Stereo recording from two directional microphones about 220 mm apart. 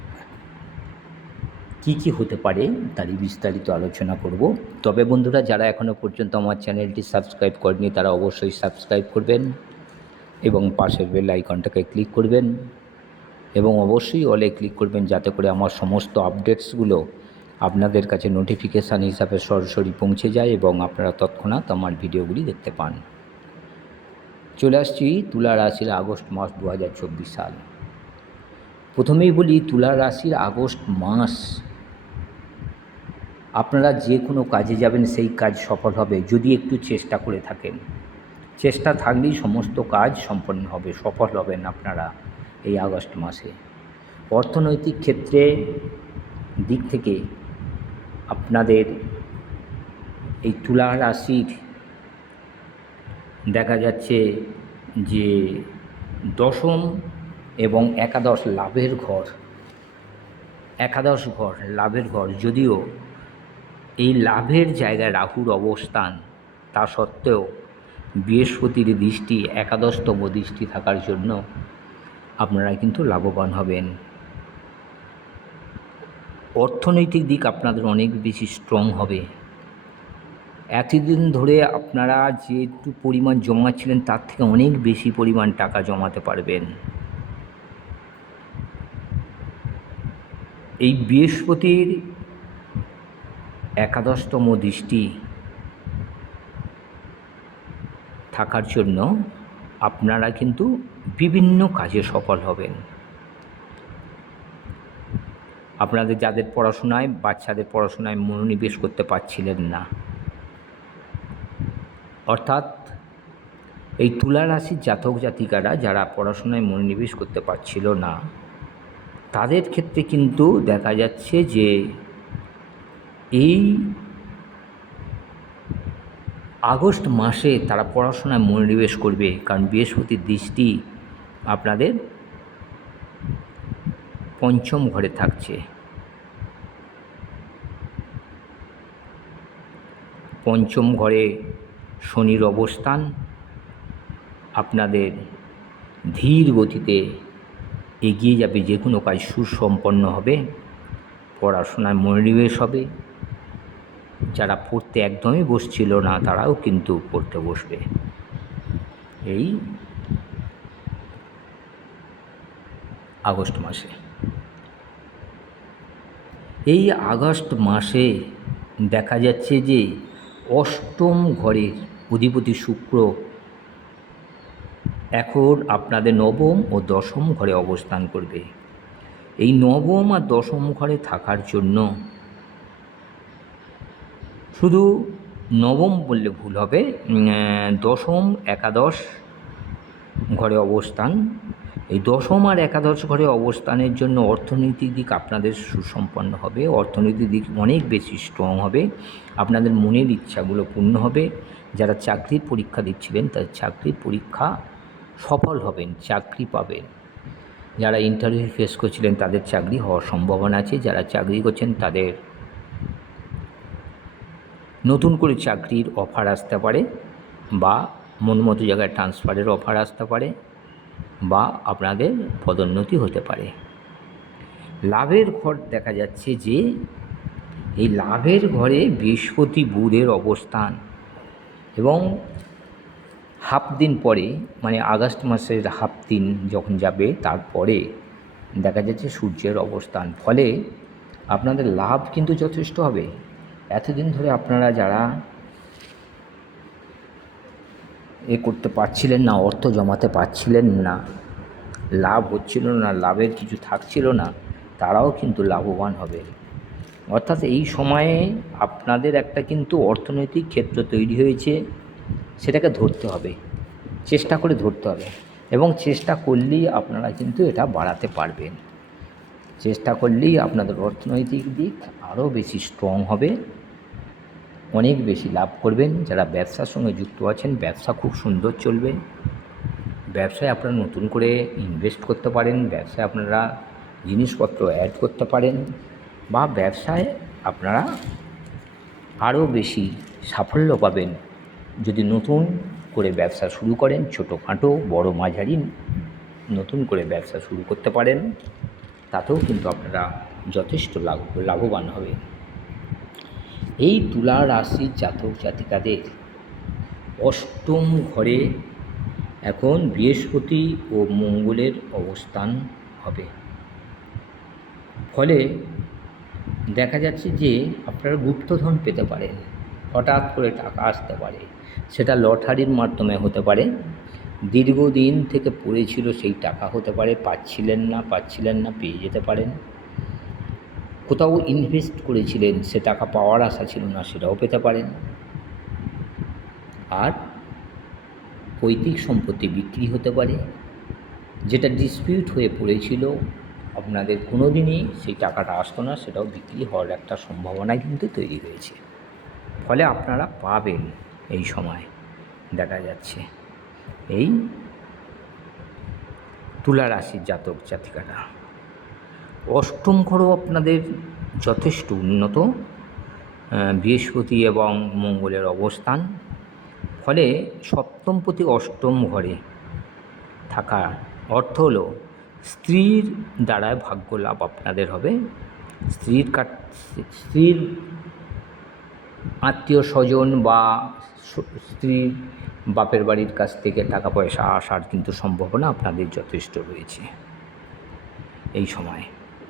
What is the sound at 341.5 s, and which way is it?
A man's voice, 20° right (ahead or behind).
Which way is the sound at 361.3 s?
40° right (ahead or behind).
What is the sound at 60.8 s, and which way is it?
A man's voice, 30° right (ahead or behind).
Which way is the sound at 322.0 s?
20° right (ahead or behind).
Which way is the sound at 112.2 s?
30° right (ahead or behind).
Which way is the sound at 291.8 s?
25° left (ahead or behind).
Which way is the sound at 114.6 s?
40° right (ahead or behind).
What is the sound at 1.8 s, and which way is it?
A man's voice, 10° right (ahead or behind).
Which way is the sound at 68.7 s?
35° right (ahead or behind).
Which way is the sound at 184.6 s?
35° right (ahead or behind).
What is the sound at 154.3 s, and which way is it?
Speech, 30° right (ahead or behind).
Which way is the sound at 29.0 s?
25° right (ahead or behind).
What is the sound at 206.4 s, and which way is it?
A man's voice, 25° right (ahead or behind).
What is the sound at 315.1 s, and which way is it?
A man's voice, 20° right (ahead or behind).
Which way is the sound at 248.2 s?
15° right (ahead or behind).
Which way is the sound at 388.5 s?
40° right (ahead or behind).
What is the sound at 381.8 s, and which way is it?
A man's voice, 15° right (ahead or behind).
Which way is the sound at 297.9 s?
25° right (ahead or behind).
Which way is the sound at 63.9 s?
40° right (ahead or behind).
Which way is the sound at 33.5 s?
15° right (ahead or behind).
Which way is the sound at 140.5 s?
30° right (ahead or behind).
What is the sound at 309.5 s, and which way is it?
Speech, 20° right (ahead or behind).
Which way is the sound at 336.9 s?
25° right (ahead or behind).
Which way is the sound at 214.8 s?
25° right (ahead or behind).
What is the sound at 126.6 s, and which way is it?
A man's voice, 15° right (ahead or behind).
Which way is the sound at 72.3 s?
35° right (ahead or behind).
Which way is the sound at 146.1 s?
30° right (ahead or behind).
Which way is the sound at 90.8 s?
40° right (ahead or behind).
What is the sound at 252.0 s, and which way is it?
A woman's voice, 10° right (ahead or behind).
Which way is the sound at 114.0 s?
35° right (ahead or behind).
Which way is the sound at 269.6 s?
20° right (ahead or behind).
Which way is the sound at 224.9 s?
30° right (ahead or behind).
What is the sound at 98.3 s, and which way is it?
A man's voice, 35° right (ahead or behind).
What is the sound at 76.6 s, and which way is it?
Speech, 45° right (ahead or behind).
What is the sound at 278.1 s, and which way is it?
Speech, 35° right (ahead or behind).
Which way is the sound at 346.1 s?
5° right (ahead or behind).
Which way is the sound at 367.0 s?
35° right (ahead or behind).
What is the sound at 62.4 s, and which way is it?
A man's voice, 45° right (ahead or behind).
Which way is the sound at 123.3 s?
35° right (ahead or behind).